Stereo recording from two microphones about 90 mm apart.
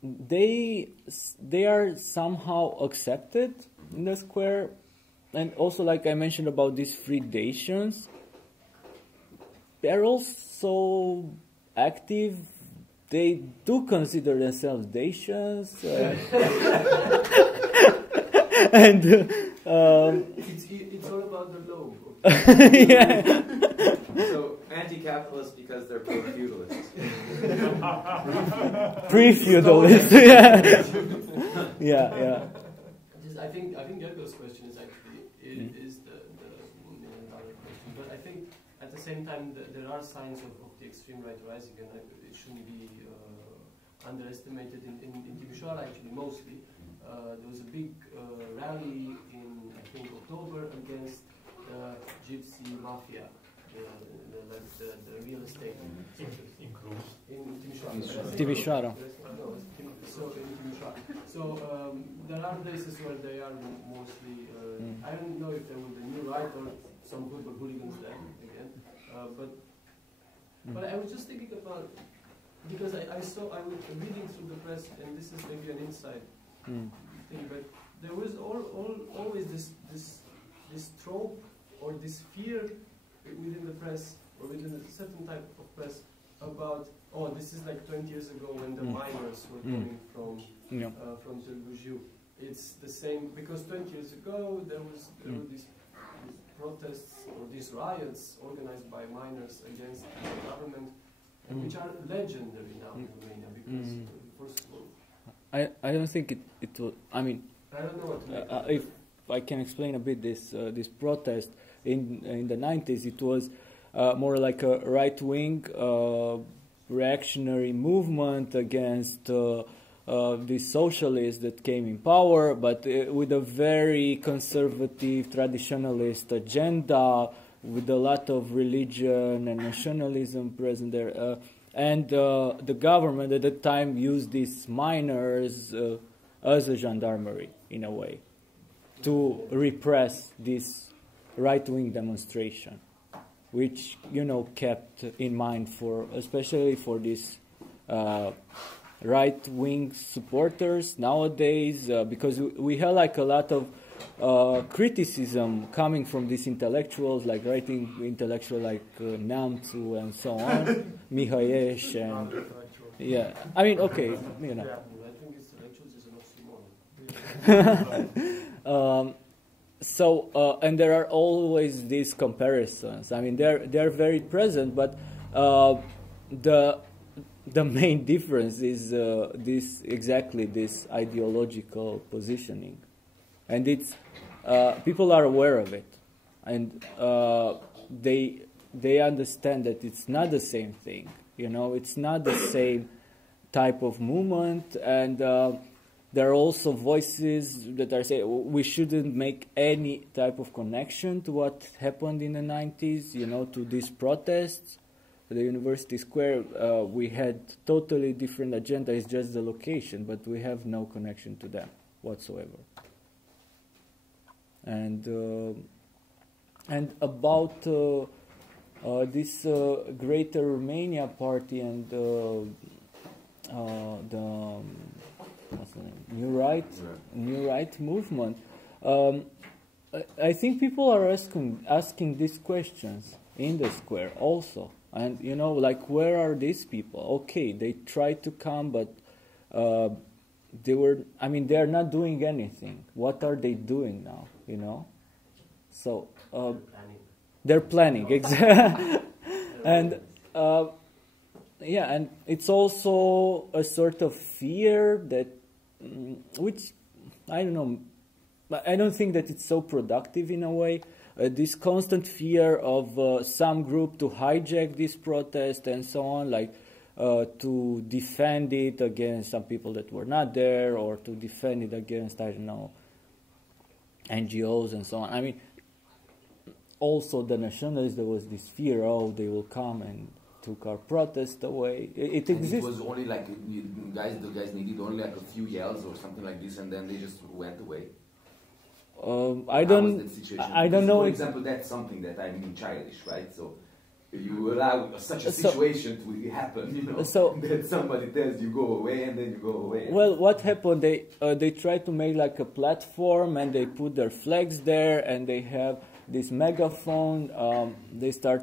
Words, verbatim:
they they are somehow accepted in the square. And also, like I mentioned about these three Dacians, they're also active. They do consider themselves Dacians. Uh, and uh, um, it's, it's all about the low. Yeah. So anti-capitalist because they're pro-feudalist. Pre-feudalist. Yeah. Yeah. Yeah. Just, I think I think Gergo's question is actually is, mm. is the, the million dollar question. But I think at the same time the, there are signs of, of the extreme right rising, and it shouldn't be uh, underestimated. In, in, in Timișoara, actually, mostly uh, there was a big uh, rally in I think October against the gypsy mafia, the, the, the, the real estate. In, in Cruz? In Timișoara. Timișoara. No, so in Timișoara. So um, there are places where they are mostly, uh, mm. I don't know if there will be new right or some good hooligans there again, uh, but mm. but I was just thinking about, because I, I saw, I was reading through the press, and this is maybe an inside mm. thing, but there was all, all, always this, this, this trope or this fear within the press, or within a certain type of press, about, oh, this is like twenty years ago when the mm. miners were mm. coming from yeah. uh, from Târgu Jiu. It's the same, because twenty years ago there was there mm. were these, these protests or these riots organized by miners against the government, mm. which are legendary now mm. in Romania, because mm. uh, first of all, I I don't think it it will. I mean, I don't know what to make uh, if I can explain a bit this uh, this protest in in the nineties. It was uh, more like a right wing uh, reactionary movement against uh, uh, the socialists that came in power, but uh, with a very conservative traditionalist agenda, with a lot of religion and nationalism present there. Uh, and uh, the government at the time used these miners uh, as a gendarmerie, in a way, to repress this right-wing demonstration, which, you know, kept in mind for, especially for these uh, right-wing supporters nowadays, uh, because we have like a lot of uh, criticism coming from these intellectuals, like writing intellectuals like uh, Neamțu and so on, Mihăieș and yeah, I mean, okay, you know. um, So, uh, and there are always these comparisons. I mean, they're they're very present, but uh, the the main difference is uh, this exactly this ideological positioning, and it's uh, people are aware of it, and uh, they they understand that it's not the same thing. You know, it's not the same type of movement, and uh, there are also voices that are saying we shouldn't make any type of connection to what happened in the nineties, you know, to these protests. At the University Square, uh, we had totally different agenda, it's just the location, but we have no connection to them whatsoever. And, uh, and about uh, uh, this uh, Greater Romania Party and uh, uh, the... Um, What's the name? New Right, yeah. New Right movement. Um, I, I think people are asking asking these questions in the square also, and you know, like, where are these people? Okay, they tried to come, but uh, they were. I mean, they are not doing anything. What are they doing now? You know, so uh, they're planning exactly, and. Uh, Yeah, and it's also a sort of fear that, which, I don't know, I don't think that it's so productive in a way. Uh, this constant fear of uh, some group to hijack this protest and so on, like uh, to defend it against some people that were not there, or to defend it against, I don't know, N G Os and so on. I mean, also the nationalists, there was this fear, oh, they will come and took our protest away. It, it exists. It was only like guys. The guys needed only like a few yells or something like this, and then they just went away. Um, I How don't. Was that situation? I don't know. For example, that's something that I mean childish, right? So if you allow such a situation so, to happen, you know, so, that somebody tells you go away and then you go away. Well, what happened? They uh, they tried to make like a platform, and they put their flags there, and they have this megaphone. Um, they start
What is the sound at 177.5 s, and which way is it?
Speech, 20° left (ahead or behind).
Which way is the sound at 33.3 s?
35° right (ahead or behind).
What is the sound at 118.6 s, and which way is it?
Speech, 20° left (ahead or behind).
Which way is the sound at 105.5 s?
20° left (ahead or behind).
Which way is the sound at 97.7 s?
35° right (ahead or behind).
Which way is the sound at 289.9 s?
40° left (ahead or behind).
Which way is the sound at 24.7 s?
35° left (ahead or behind).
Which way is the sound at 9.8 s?
25° left (ahead or behind).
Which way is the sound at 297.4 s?
40° left (ahead or behind).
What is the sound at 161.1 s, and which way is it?
Speech, 25° left (ahead or behind).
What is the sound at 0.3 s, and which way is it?
Speech, 25° left (ahead or behind).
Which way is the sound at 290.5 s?
30° left (ahead or behind).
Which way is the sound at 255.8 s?
20° left (ahead or behind).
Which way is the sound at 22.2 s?
15° left (ahead or behind).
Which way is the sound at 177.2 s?
20° left (ahead or behind).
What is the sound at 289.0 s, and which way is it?
Speech, 25° left (ahead or behind).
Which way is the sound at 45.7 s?
35° right (ahead or behind).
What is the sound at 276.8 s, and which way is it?
Speech, 30° left (ahead or behind).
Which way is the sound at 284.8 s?
45° left (ahead or behind).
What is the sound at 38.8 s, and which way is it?
Speech, 30° right (ahead or behind).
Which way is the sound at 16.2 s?
20° right (ahead or behind).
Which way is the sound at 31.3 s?
30° left (ahead or behind).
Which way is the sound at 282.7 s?
40° left (ahead or behind).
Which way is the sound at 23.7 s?
25° left (ahead or behind).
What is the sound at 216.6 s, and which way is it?
A woman's voice, 25° left (ahead or behind).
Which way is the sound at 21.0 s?
35° right (ahead or behind).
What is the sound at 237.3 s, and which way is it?
Speech, 25° left (ahead or behind).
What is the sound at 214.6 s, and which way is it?
A woman's voice, 20° left (ahead or behind).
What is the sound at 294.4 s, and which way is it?
Speech, 35° left (ahead or behind).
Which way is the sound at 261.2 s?
20° left (ahead or behind).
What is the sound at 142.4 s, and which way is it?
Speech, 25° left (ahead or behind).